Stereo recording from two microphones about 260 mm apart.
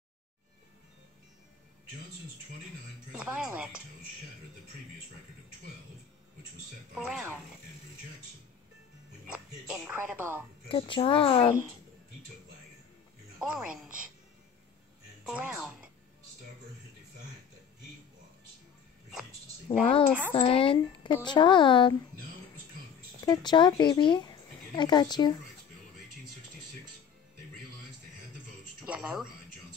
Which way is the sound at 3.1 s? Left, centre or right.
Centre.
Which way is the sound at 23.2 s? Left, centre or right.
Centre.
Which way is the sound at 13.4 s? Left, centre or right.
Centre.